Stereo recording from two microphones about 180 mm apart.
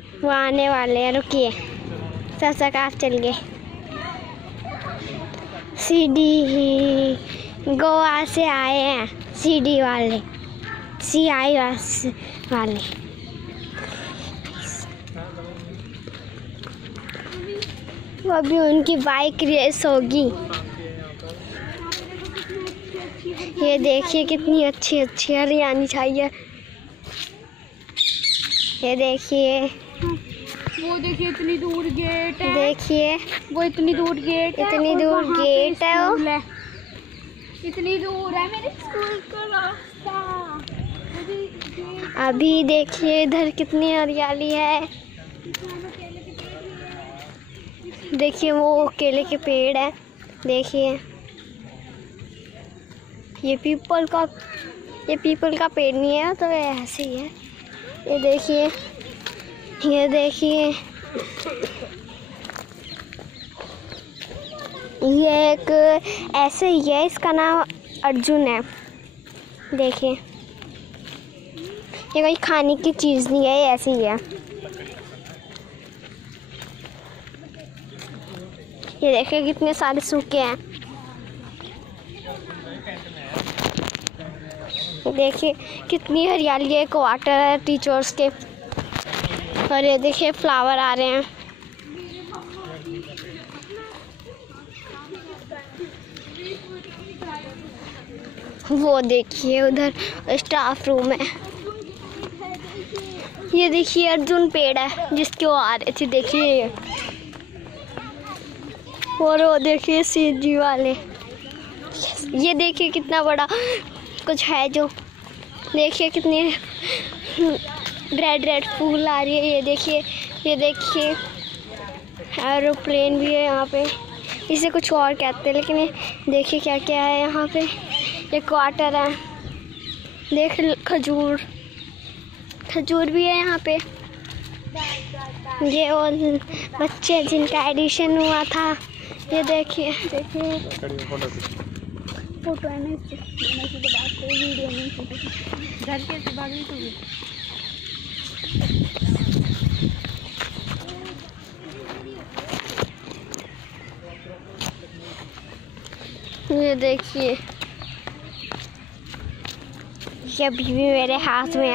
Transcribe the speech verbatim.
वो आने वाले हैं, रुकिए। सब तक आप चल गए। सीडी ही गोवा से आए हैं, सीडी वाले, सी आई वाले। वो अभी उनकी बाइक रेस होगी। ये देखिए कितनी अच्छी अच्छी हरियाली चाहिए। ये देखिए, वो देखिए इतनी दूर गेट है। देखिए वो इतनी दूर गेट है, इतनी दूर गेट है वो, इतनी दूर है मेरे स्कूल का रास्ता। अभी देखिए इधर कितनी हरियाली है। देखिए वो केले के पेड़ है। देखिए ये पीपल का ये पीपल का पेड़ नहीं है, तो ऐसे ही है। ये देखिए, ये देखिए ये एक ऐसे ही है, इसका नाम अर्जुन है। देखिए ये कोई खाने की चीज़ नहीं है, ये ऐसे ही है। ये देखिए कितने सारे सूखे हैं। देखिए कितनी हरियाली है, क्वार्टर है टीचर्स के। और ये देखिए फ्लावर आ रहे हैं। वो देखिए उधर स्टाफ रूम है। ये देखिए अर्जुन पेड़ है जिसके वो आ रहे थे। देखिए और वो देखिए सीजी वाले। ये देखिए कितना बड़ा कुछ है जो, देखिए कितने रेड रेड फूल आ रही है। ये देखिए, ये देखिए एरोप्लेन भी है यहाँ पे। इसे कुछ और कहते हैं, लेकिन देखिए क्या क्या है यहाँ पे। ये क्वार्टर है। देख खजूर खजूर भी है यहाँ पे। ये और बच्चे जिनका एडिशन हुआ था। ये देखिए देखिए फोटो है ना, इससे बात करें वीडियो में, फोटो घर के बाद में तो ये देखिए ये अभी भी मेरे हाथ में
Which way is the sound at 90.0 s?
5° right (ahead or behind).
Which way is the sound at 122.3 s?
Centre (ahead or behind).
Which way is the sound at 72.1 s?
Centre (ahead or behind).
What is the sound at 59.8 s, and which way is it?
Speech, 5° right (ahead or behind).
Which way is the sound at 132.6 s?
Centre (ahead or behind).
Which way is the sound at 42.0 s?
5° right (ahead or behind).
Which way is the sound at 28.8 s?
Centre (ahead or behind).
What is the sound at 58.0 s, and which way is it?
A child's voice, 10° right (ahead or behind).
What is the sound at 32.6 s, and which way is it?
Speech, 5° left (ahead or behind).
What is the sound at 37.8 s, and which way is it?
Speech, 10° right (ahead or behind).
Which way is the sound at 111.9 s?
20° right (ahead or behind).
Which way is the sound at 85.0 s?
10° right (ahead or behind).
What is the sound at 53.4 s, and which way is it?
Speech, centre (ahead or behind).